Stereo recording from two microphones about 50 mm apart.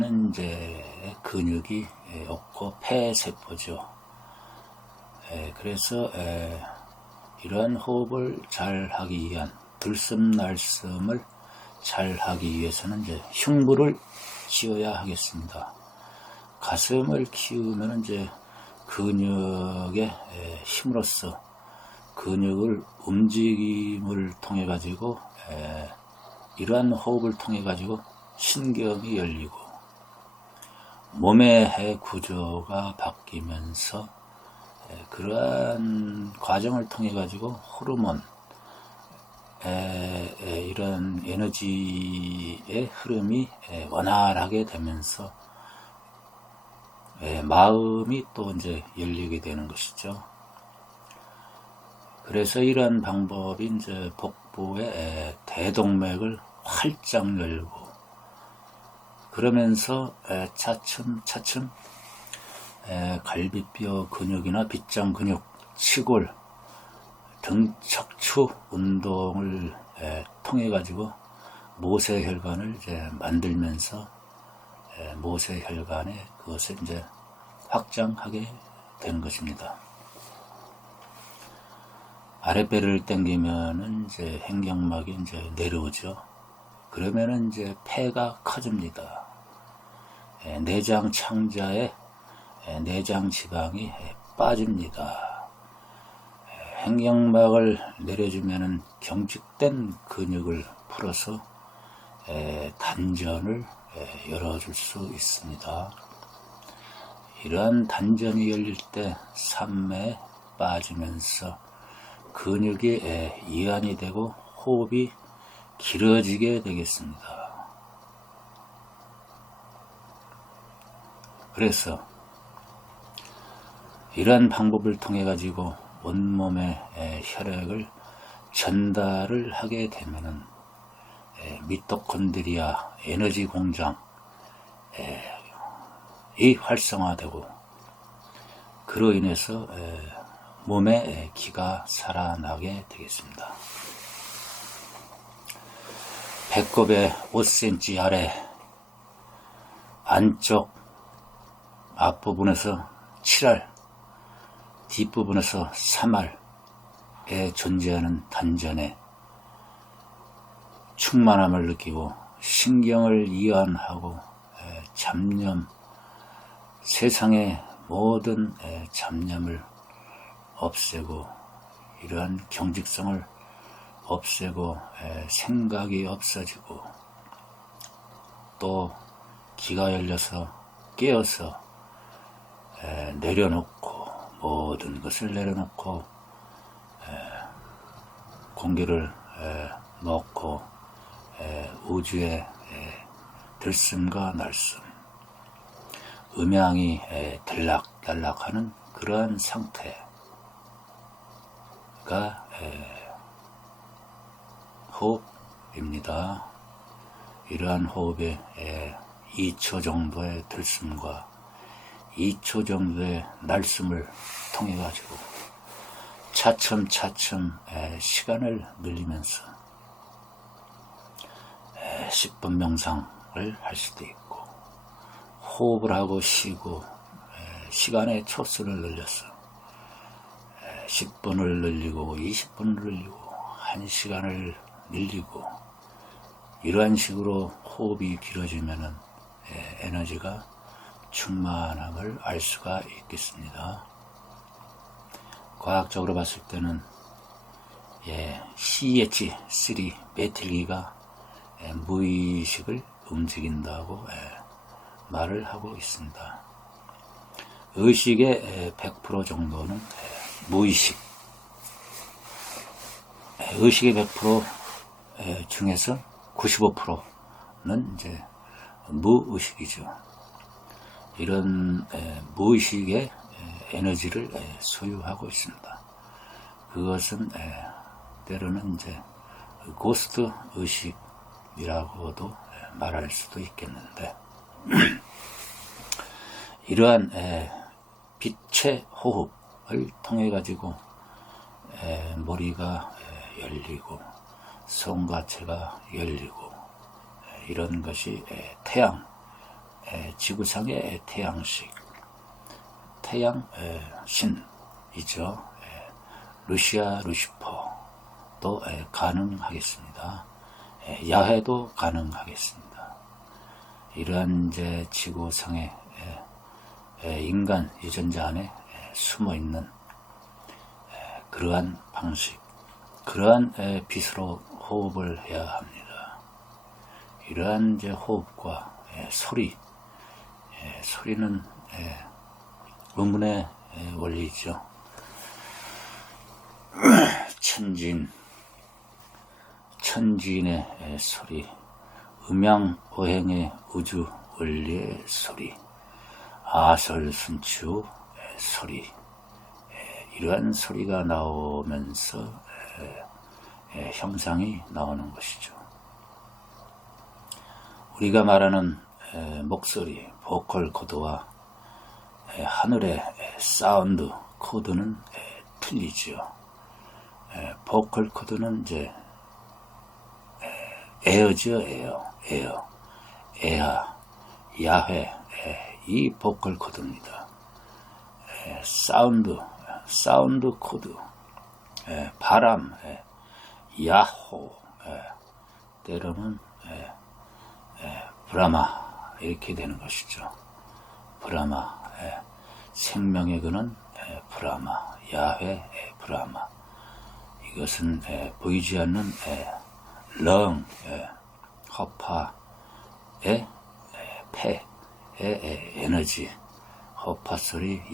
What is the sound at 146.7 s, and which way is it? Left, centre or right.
Speech, left.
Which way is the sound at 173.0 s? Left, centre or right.
Centre.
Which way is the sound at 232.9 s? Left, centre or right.
Centre.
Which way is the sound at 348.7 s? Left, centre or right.
Centre.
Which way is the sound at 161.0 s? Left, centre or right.
Left.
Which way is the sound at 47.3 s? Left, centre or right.
Centre.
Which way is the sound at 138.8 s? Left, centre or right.
Left.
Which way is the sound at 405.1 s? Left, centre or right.
Left.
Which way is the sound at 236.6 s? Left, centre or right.
Centre.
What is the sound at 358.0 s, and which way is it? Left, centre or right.
Speech, left.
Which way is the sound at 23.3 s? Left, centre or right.
Left.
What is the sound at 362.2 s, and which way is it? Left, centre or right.
A man's voice, left.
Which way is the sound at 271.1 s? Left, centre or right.
Centre.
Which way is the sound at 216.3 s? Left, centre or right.
Left.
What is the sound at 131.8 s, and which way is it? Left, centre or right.
Speech, left.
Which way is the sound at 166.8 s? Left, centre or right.
Left.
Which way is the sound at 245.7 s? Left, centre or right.
Left.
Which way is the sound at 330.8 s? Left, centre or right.
Left.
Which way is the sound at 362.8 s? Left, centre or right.
Left.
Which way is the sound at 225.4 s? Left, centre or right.
Centre.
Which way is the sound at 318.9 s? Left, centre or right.
Left.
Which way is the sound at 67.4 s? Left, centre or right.
Left.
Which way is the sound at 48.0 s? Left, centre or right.
Left.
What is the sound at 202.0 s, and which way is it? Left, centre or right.
Speech, centre.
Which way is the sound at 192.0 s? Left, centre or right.
Left.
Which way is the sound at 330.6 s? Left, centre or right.
Centre.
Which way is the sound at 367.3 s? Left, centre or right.
Centre.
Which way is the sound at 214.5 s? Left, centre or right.
Centre.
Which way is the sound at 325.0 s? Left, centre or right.
Left.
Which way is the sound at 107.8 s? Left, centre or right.
Left.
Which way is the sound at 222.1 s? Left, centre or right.
Centre.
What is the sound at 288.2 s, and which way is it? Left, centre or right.
Speech, left.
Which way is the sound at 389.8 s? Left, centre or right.
Left.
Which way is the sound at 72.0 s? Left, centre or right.
Left.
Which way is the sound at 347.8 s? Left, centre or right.
Centre.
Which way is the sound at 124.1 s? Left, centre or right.
Centre.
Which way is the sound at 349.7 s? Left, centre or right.
Centre.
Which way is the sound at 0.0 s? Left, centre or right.
Left.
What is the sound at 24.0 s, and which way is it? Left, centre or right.
Speech, left.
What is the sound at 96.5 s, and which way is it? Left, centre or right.
Speech, centre.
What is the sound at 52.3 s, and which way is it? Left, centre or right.
Speech, left.